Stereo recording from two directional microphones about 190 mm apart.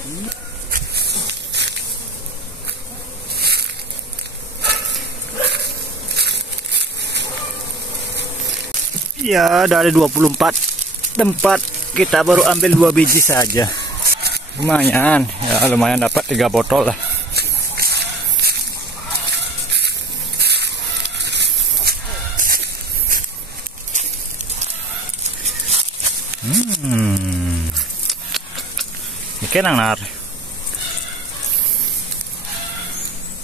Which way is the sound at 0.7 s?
55° right (ahead or behind).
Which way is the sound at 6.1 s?
60° right (ahead or behind).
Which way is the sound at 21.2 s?
65° right (ahead or behind).